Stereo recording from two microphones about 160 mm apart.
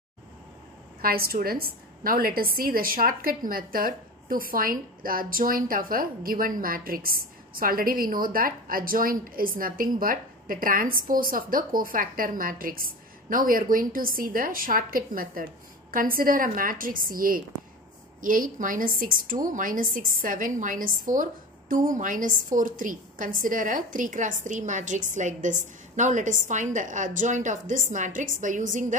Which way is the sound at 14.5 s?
60° right (ahead or behind).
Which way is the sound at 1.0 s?
70° right (ahead or behind).